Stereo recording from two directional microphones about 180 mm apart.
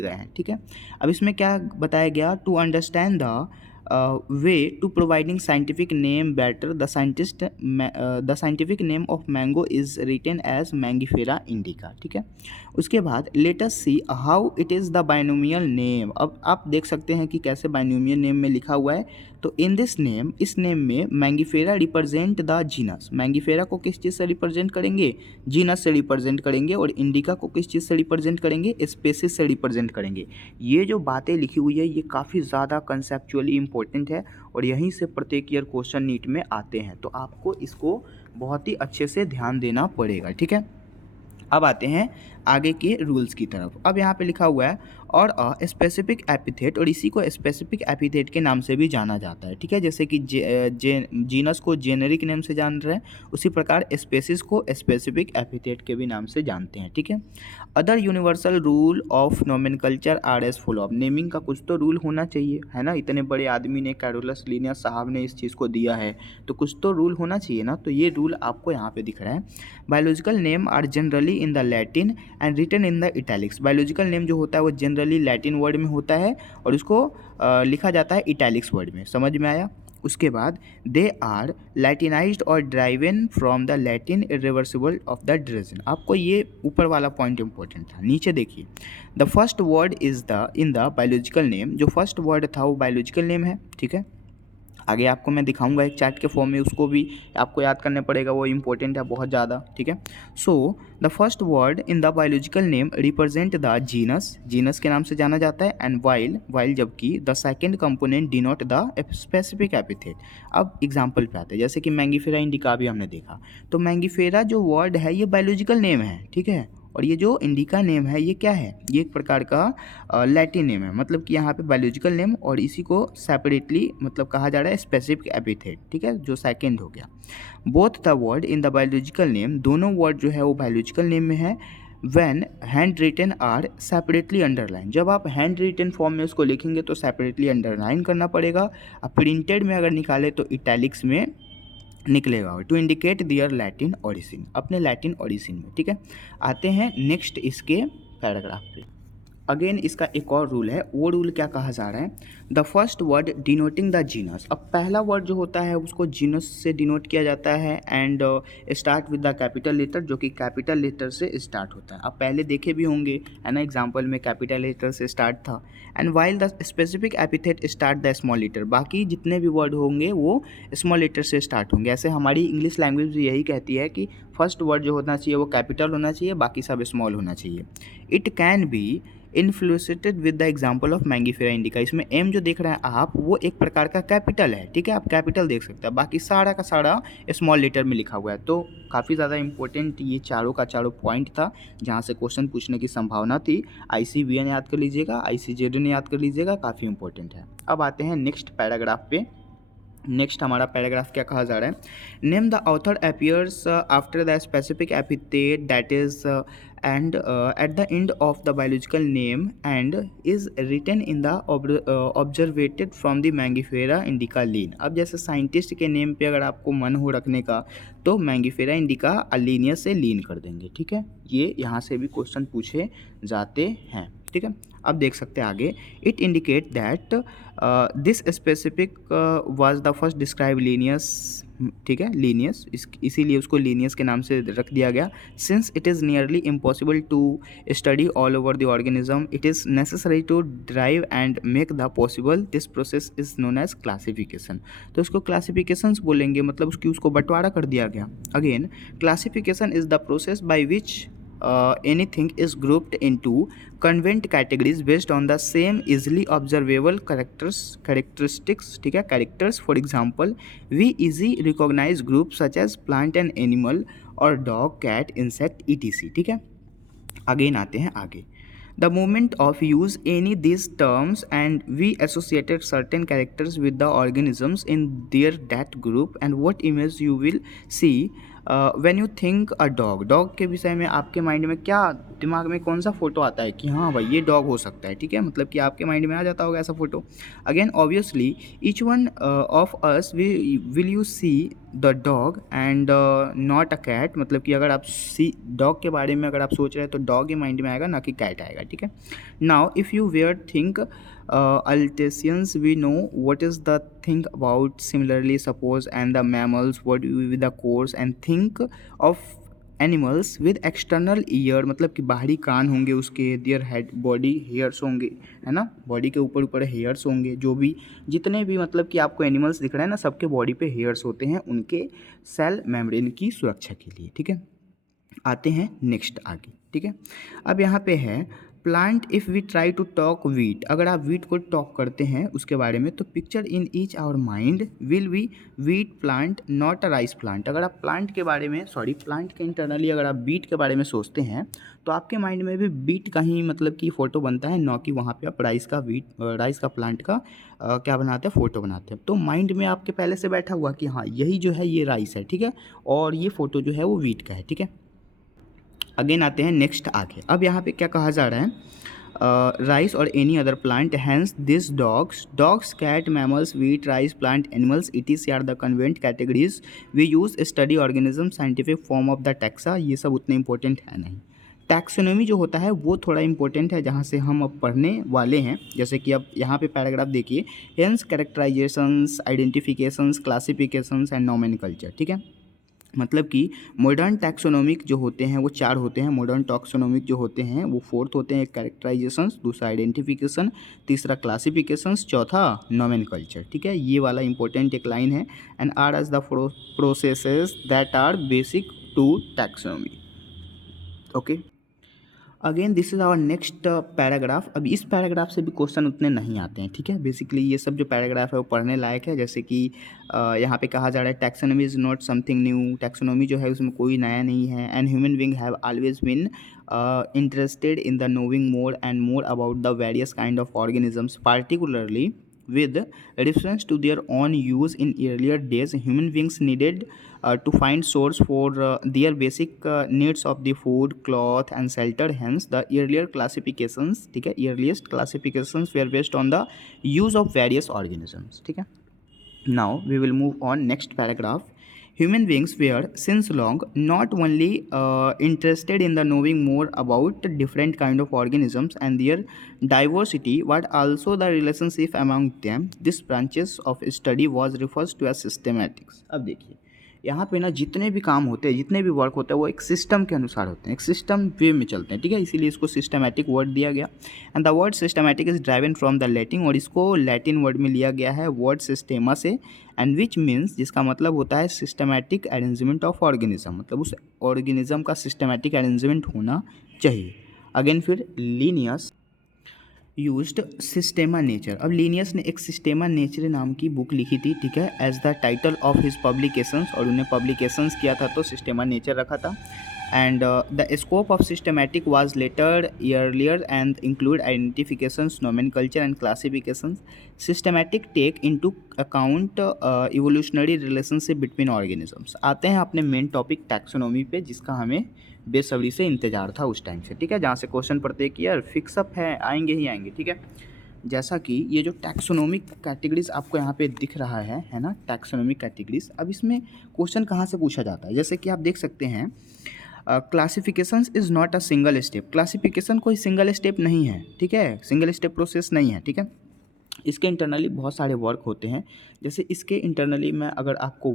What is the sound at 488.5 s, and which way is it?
Speech, 25° left (ahead or behind).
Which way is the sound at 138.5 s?
40° left (ahead or behind).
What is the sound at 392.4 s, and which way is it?
Speech, 40° left (ahead or behind).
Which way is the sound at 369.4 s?
45° left (ahead or behind).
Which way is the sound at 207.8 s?
55° left (ahead or behind).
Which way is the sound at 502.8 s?
20° left (ahead or behind).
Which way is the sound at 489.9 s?
45° left (ahead or behind).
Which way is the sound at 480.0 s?
50° left (ahead or behind).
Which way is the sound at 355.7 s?
40° left (ahead or behind).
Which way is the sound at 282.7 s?
20° left (ahead or behind).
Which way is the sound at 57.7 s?
55° left (ahead or behind).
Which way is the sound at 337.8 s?
10° left (ahead or behind).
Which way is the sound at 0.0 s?
15° left (ahead or behind).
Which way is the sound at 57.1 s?
40° left (ahead or behind).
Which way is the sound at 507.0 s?
10° left (ahead or behind).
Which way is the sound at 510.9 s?
20° left (ahead or behind).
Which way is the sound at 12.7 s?
40° left (ahead or behind).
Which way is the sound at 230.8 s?
55° left (ahead or behind).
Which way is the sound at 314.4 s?
20° left (ahead or behind).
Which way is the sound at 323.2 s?
45° left (ahead or behind).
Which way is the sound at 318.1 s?
30° left (ahead or behind).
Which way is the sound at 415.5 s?
40° left (ahead or behind).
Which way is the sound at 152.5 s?
55° left (ahead or behind).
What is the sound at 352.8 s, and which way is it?
Speech, 20° left (ahead or behind).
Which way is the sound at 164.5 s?
40° left (ahead or behind).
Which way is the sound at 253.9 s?
55° left (ahead or behind).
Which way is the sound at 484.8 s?
45° left (ahead or behind).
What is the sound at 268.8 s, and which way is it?
Speech, 55° left (ahead or behind).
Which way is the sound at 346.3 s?
35° left (ahead or behind).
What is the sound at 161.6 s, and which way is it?
Speech, 40° left (ahead or behind).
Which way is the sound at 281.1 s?
20° left (ahead or behind).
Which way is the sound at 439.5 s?
15° left (ahead or behind).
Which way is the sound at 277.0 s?
60° left (ahead or behind).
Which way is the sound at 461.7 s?
30° left (ahead or behind).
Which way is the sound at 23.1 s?
35° left (ahead or behind).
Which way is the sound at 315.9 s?
50° left (ahead or behind).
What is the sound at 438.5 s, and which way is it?
Speech, 15° left (ahead or behind).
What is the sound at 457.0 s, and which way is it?
Speech, 35° left (ahead or behind).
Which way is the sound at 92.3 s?
45° left (ahead or behind).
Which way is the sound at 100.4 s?
55° left (ahead or behind).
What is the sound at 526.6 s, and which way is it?
Speech, 30° left (ahead or behind).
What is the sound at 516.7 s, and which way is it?
Speech, 30° left (ahead or behind).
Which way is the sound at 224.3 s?
45° left (ahead or behind).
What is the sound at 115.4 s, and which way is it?
Speech, 55° left (ahead or behind).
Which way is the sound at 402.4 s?
45° left (ahead or behind).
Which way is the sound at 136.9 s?
45° left (ahead or behind).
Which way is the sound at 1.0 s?
45° left (ahead or behind).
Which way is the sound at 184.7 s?
45° left (ahead or behind).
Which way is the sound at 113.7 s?
50° left (ahead or behind).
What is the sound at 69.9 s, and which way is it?
Speech, 55° left (ahead or behind).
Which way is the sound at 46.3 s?
50° left (ahead or behind).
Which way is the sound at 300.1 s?
55° left (ahead or behind).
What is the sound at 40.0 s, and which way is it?
Speech, 55° left (ahead or behind).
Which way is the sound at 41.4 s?
35° left (ahead or behind).